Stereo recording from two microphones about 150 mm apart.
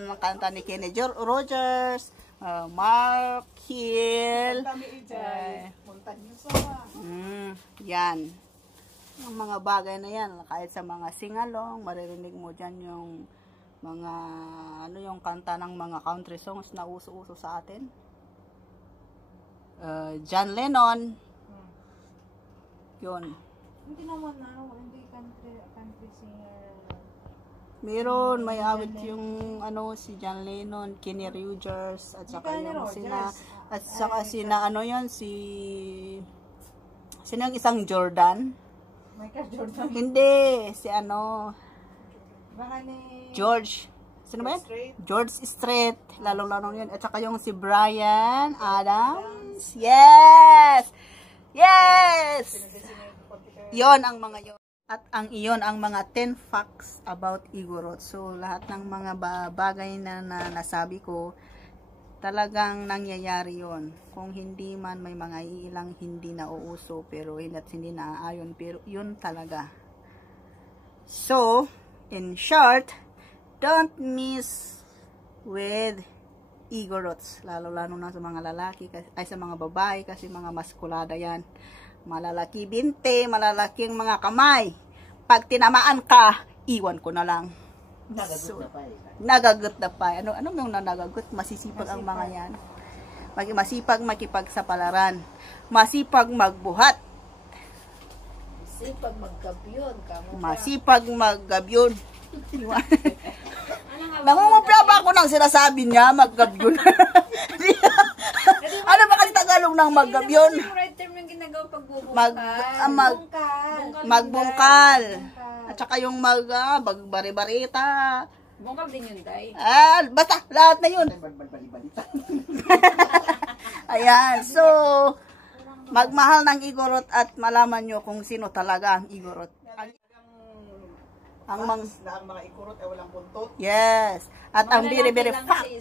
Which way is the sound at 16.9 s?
Centre (ahead or behind).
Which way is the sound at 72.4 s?
15° right (ahead or behind).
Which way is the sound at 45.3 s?
15° right (ahead or behind).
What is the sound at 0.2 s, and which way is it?
Speech, centre (ahead or behind).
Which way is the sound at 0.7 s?
15° right (ahead or behind).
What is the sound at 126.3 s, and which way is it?
Speech, 10° right (ahead or behind).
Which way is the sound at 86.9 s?
5° right (ahead or behind).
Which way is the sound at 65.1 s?
10° right (ahead or behind).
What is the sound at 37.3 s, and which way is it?
Speech, 15° right (ahead or behind).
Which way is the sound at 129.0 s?
10° left (ahead or behind).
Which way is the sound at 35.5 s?
10° right (ahead or behind).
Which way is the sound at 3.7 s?
15° right (ahead or behind).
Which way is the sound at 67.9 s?
10° right (ahead or behind).